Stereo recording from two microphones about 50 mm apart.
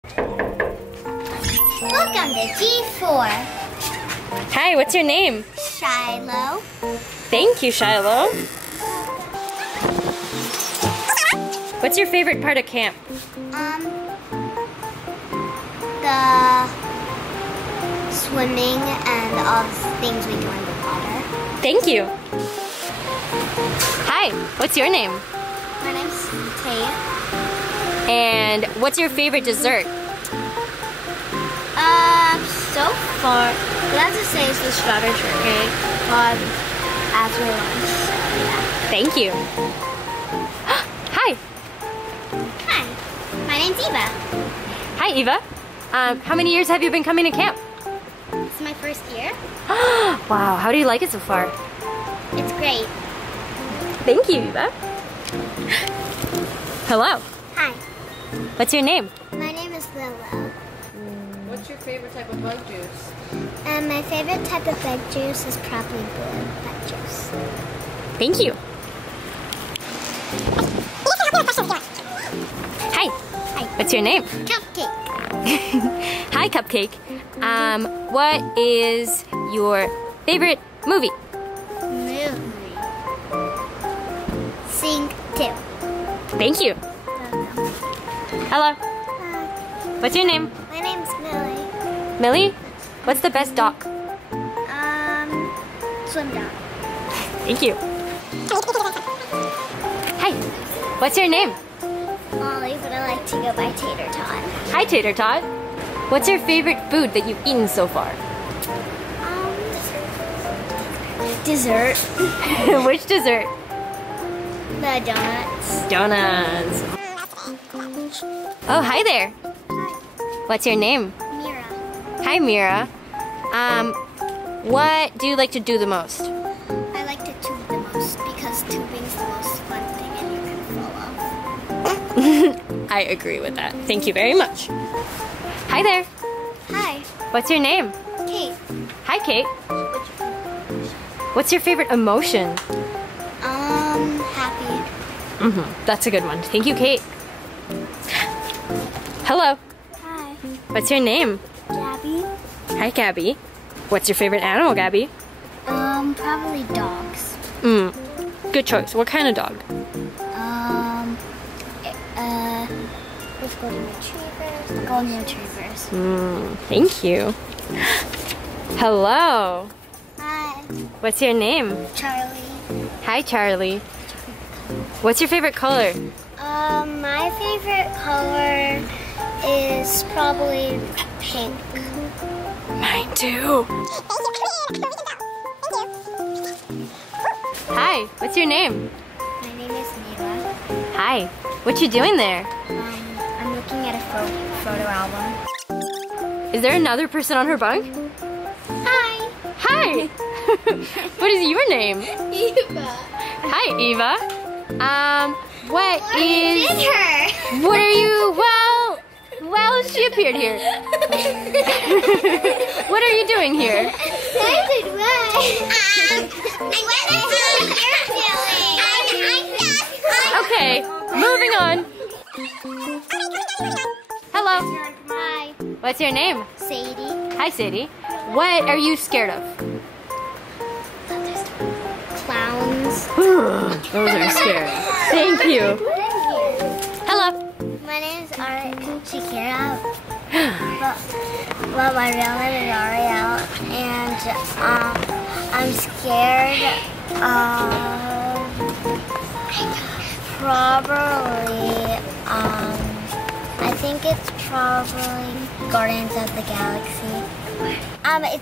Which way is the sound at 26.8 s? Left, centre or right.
Centre.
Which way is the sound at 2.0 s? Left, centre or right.
Centre.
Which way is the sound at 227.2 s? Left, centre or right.
Centre.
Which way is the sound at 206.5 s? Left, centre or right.
Centre.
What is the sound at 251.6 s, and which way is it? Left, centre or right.
Music, centre.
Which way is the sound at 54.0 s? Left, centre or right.
Centre.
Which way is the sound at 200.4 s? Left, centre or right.
Centre.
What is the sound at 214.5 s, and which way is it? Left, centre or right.
A child's voice, centre.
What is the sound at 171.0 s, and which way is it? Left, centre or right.
A child's voice, centre.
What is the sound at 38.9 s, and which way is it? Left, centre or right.
Speech, centre.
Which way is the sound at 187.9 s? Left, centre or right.
Centre.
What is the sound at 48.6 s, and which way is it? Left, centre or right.
Speech, centre.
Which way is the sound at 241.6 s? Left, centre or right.
Centre.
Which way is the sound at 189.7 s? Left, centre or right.
Centre.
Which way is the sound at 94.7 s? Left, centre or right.
Centre.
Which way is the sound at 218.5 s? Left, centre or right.
Centre.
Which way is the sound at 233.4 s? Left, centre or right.
Centre.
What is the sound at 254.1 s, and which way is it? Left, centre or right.
Speech, centre.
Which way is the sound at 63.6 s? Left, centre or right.
Centre.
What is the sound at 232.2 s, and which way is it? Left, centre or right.
Music, centre.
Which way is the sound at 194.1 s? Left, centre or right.
Centre.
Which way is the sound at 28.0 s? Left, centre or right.
Centre.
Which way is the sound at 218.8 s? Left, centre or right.
Centre.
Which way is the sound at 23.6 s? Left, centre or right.
Centre.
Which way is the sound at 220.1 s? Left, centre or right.
Centre.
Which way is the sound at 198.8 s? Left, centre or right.
Centre.